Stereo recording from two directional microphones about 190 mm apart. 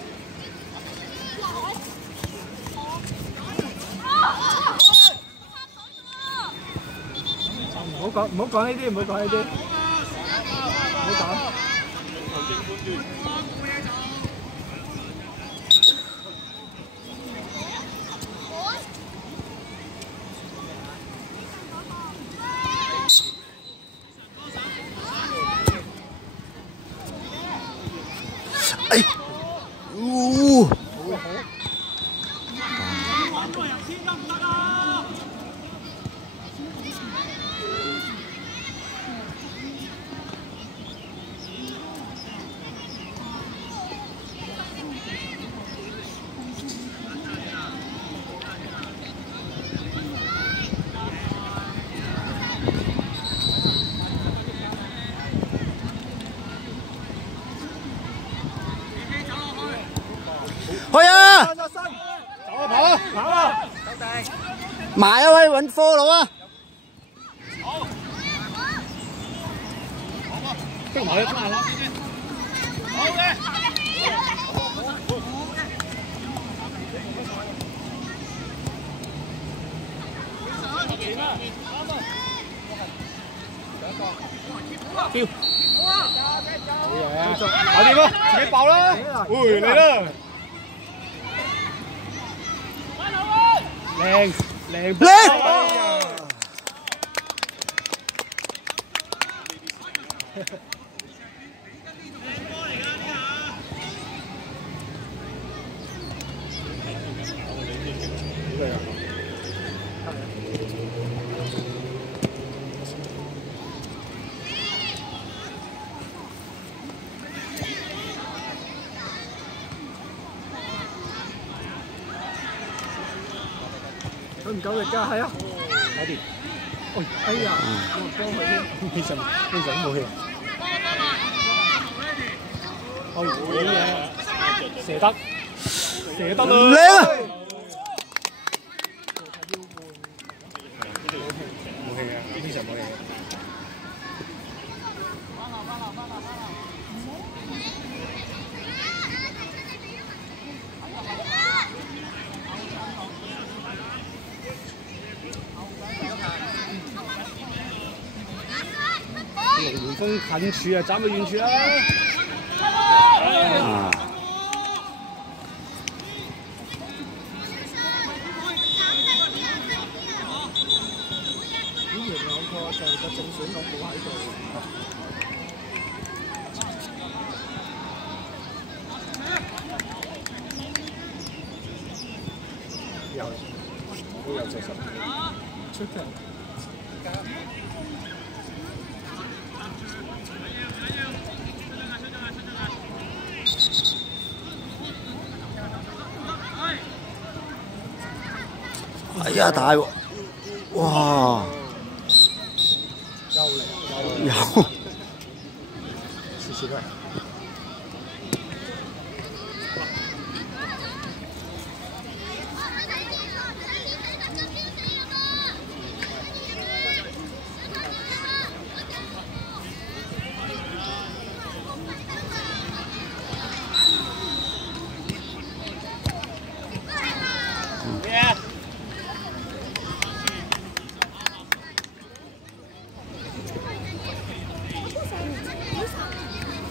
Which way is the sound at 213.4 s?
15° right (ahead or behind).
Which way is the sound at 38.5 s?
45° right (ahead or behind).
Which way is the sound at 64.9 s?
20° right (ahead or behind).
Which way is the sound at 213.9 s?
20° right (ahead or behind).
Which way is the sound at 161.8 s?
50° left (ahead or behind).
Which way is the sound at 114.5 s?
55° left (ahead or behind).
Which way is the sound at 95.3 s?
55° right (ahead or behind).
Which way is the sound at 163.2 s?
55° right (ahead or behind).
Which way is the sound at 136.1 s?
50° right (ahead or behind).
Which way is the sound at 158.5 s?
Centre (ahead or behind).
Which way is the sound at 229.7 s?
50° right (ahead or behind).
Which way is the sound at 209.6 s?
25° right (ahead or behind).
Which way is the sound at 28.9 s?
5° left (ahead or behind).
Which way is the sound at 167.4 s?
55° left (ahead or behind).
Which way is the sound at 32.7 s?
5° right (ahead or behind).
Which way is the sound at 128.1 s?
20° left (ahead or behind).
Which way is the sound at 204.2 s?
15° left (ahead or behind).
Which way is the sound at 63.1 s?
30° right (ahead or behind).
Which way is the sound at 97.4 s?
50° right (ahead or behind).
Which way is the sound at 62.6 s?
50° right (ahead or behind).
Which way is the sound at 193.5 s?
25° right (ahead or behind).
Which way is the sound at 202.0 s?
40° right (ahead or behind).